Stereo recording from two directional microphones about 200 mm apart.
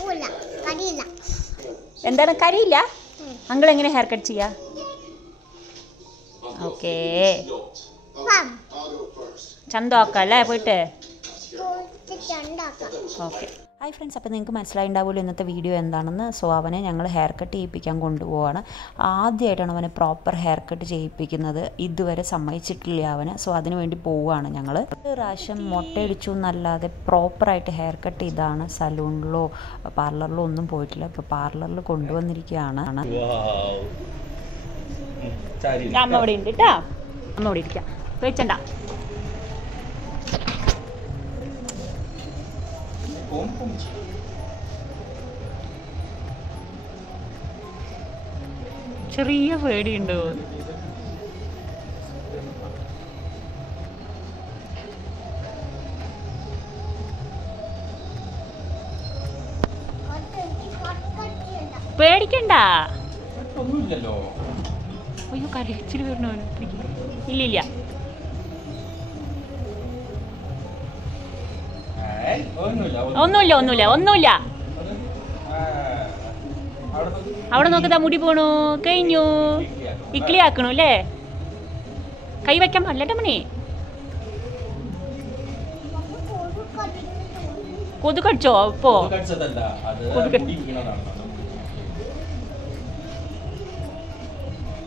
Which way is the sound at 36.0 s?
5° right (ahead or behind).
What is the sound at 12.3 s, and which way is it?
A woman's voice, 20° left (ahead or behind).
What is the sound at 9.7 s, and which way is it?
A woman's voice, 5° left (ahead or behind).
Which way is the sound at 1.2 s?
30° left (ahead or behind).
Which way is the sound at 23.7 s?
20° left (ahead or behind).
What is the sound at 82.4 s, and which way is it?
A man's voice, centre (ahead or behind).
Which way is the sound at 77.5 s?
Centre (ahead or behind).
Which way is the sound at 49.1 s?
Centre (ahead or behind).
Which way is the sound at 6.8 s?
10° left (ahead or behind).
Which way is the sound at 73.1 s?
5° left (ahead or behind).